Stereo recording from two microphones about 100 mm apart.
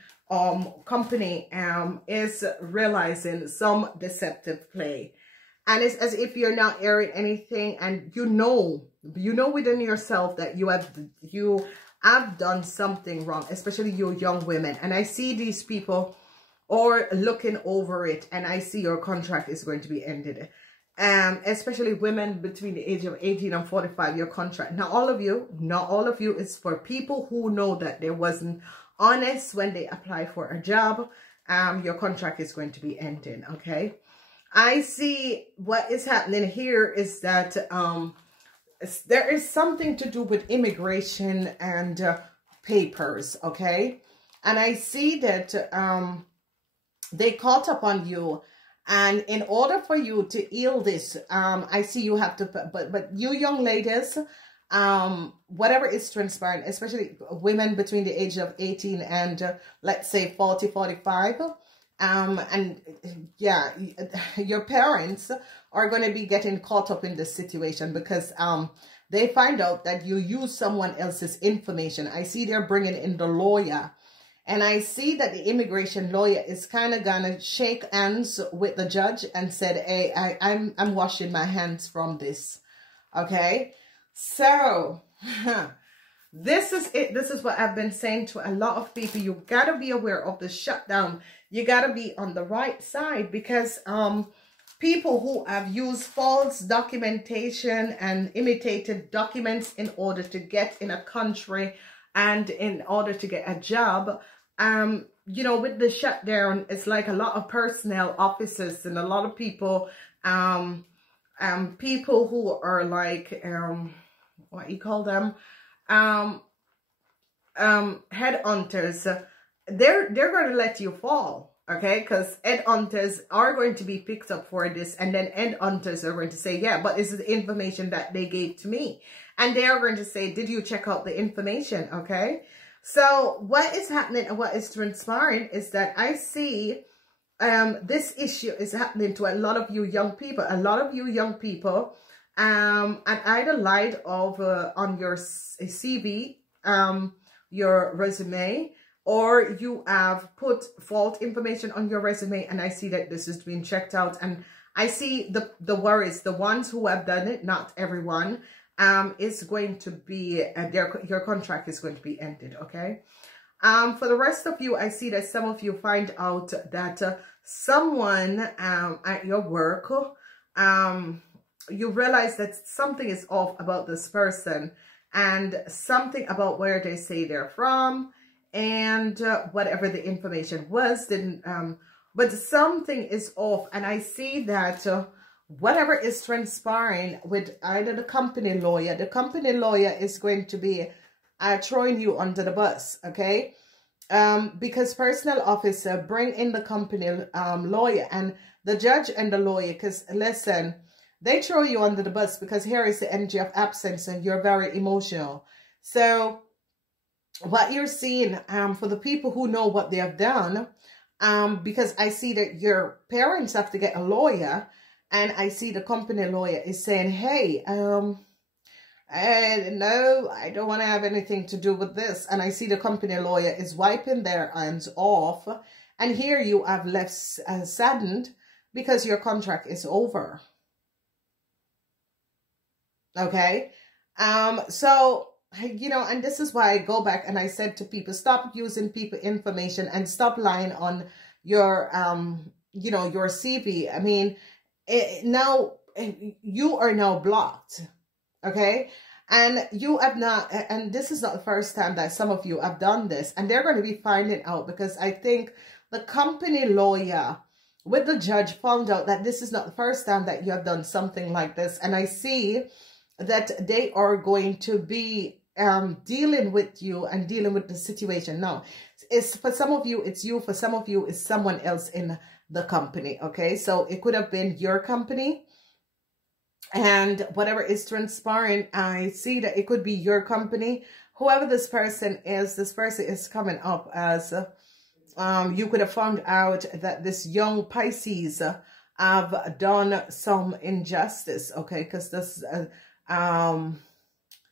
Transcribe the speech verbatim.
um, company um, is realizing some deceptive play. And it's as if you're not airing anything, and you know, you know within yourself that you have, you have done something wrong, especially you young women. And I see these people are looking over it, and I see your contract is going to be ended. Um, especially women between the age of eighteen and forty-five, your contract. Now, all of you, not all of you, is for people who know that there wasn't honest when they apply for a job. Um, your contract is going to be ending, okay? I see what is happening here is that um, there is something to do with immigration and uh, papers, okay? And I see that um, they caught up on you, and in order for you to heal this, um, I see you have to, but, but you young ladies, um, whatever is transpiring, especially women between the age of eighteen and uh, let's say forty, forty-five, Um, and yeah, your parents are going to be getting caught up in this situation because um, they find out that you use someone else's information. I see they're bringing in the lawyer, and I see that the immigration lawyer is kind of going to shake hands with the judge and said, hey, I, I'm, I'm washing my hands from this. Okay. So this is it. This is what I've been saying to a lot of people. You got to be aware of the shutdown. You got to be on the right side, because um, people who have used false documentation and imitated documents in order to get in a country and in order to get a job, um, you know, with the shutdown, it's like a lot of personnel officers and a lot of people, um, um, people who are like, um, what you call them, um, um, headhunters. They're, they're going to let you fall, okay? Because headhunters are going to be picked up for this, and then headhunters are going to say, yeah, but this is the information that they gave to me. And they are going to say, did you check out the information, okay? So what is happening and what is transpiring is that I see um, this issue is happening to a lot of you young people. A lot of you young people, um, and either lied of uh, on your C V, um, your resume, or you have put false information on your resume, and I see that this is being checked out. And I see the, the worries, the ones who have done it, not everyone, um, is going to be, uh, their, your contract is going to be ended, okay? Um, for the rest of you, I see that some of you find out that uh, someone um, at your work, um, you realize that something is off about this person, and something about where they say they're from, and uh, whatever the information was didn't um but something is off. And I see that uh, whatever is transpiring with either the company lawyer, the company lawyer is going to be uh, throwing you under the bus, okay? Um because personnel officer bring in the company um lawyer and the judge and the lawyer, because listen, they throw you under the bus because here is the energy of absence and you're very emotional. So what you're seeing, um, for the people who know what they have done, um, because I see that your parents have to get a lawyer, and I see the company lawyer is saying, hey, um, I, no, I don't want to have anything to do with this. And I see the company lawyer is wiping their hands off, and here you have left uh, saddened because your contract is over. Okay? Um, so... You know, and this is why I go back and I said to people, stop using people information and stop lying on your, um, you know, your C V. I mean, it, now you are now blocked, okay? And you have not, and this is not the first time that some of you have done this, and they're going to be finding out, because I think the company lawyer with the judge found out that this is not the first time that you have done something like this. And I see that they are going to be um dealing with you and dealing with the situation. Now, it's for some of you it's you, for some of you it's someone else in the company, okay? So it could have been your company, and whatever is transpiring, I see that it could be your company. Whoever this person is, this person is coming up as uh, um you could have found out that this young Pisces uh, have done some injustice, okay? Because this uh, um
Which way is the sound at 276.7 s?
35° right (ahead or behind).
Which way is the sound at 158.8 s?
30° left (ahead or behind).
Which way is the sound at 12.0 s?
30° left (ahead or behind).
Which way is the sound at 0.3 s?
15° left (ahead or behind).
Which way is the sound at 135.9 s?
30° left (ahead or behind).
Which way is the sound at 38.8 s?
Centre (ahead or behind).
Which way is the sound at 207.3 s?
40° right (ahead or behind).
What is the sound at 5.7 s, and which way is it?
Speech, 30° left (ahead or behind).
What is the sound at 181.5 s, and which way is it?
A woman's voice, 30° left (ahead or behind).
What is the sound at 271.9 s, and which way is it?
Speech, 35° right (ahead or behind).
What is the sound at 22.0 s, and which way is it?
Speech, 10° left (ahead or behind).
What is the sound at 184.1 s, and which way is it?
Speech, 15° right (ahead or behind).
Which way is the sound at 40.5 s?
45° right (ahead or behind).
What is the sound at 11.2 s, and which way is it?
Speech, 15° left (ahead or behind).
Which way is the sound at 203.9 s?
40° right (ahead or behind).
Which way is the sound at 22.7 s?
15° left (ahead or behind).